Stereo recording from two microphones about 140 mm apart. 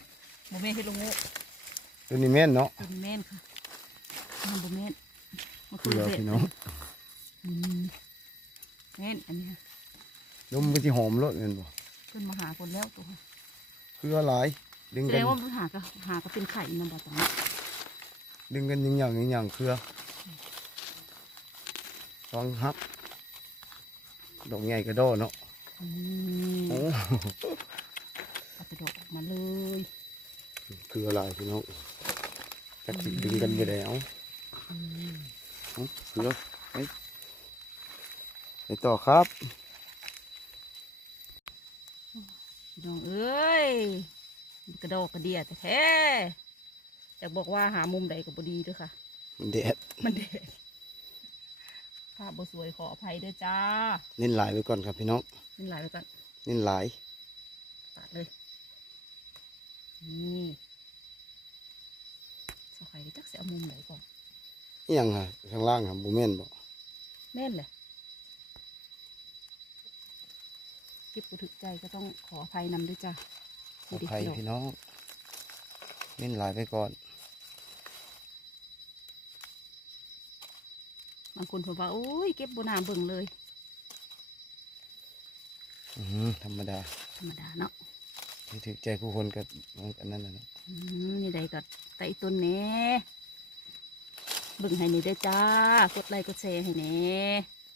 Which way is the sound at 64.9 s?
Centre (ahead or behind).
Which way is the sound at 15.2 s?
70° left (ahead or behind).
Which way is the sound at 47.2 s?
80° left.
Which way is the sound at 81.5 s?
90° left.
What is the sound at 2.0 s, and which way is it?
Speech, 10° right (ahead or behind).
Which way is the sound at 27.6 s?
75° left (ahead or behind).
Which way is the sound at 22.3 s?
Centre (ahead or behind).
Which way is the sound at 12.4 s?
80° left.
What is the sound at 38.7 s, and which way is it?
Speech, 15° left (ahead or behind).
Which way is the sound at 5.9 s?
5° left (ahead or behind).